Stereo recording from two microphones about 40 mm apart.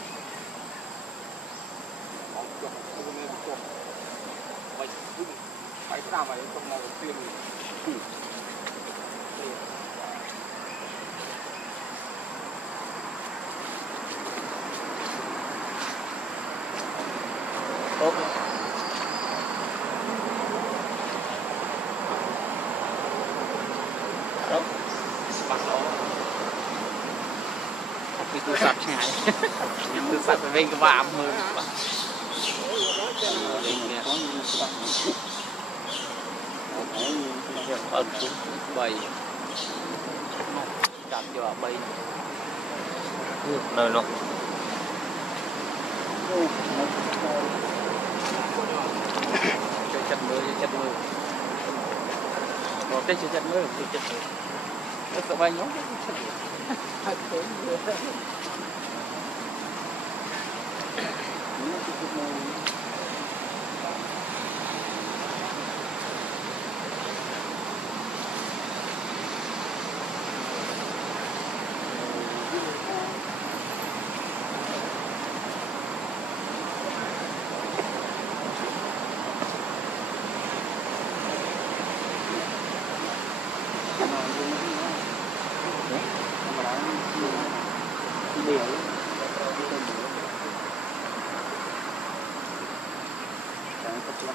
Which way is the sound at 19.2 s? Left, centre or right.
Right.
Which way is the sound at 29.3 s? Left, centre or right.
Centre.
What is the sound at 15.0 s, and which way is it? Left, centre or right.
Vehicle, right.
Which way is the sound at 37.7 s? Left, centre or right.
Centre.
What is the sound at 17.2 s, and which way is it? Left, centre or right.
Vehicle, right.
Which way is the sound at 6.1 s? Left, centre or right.
Right.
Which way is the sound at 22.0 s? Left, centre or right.
Right.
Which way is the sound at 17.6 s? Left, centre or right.
Right.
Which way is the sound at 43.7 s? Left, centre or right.
Centre.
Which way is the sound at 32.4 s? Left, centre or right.
Centre.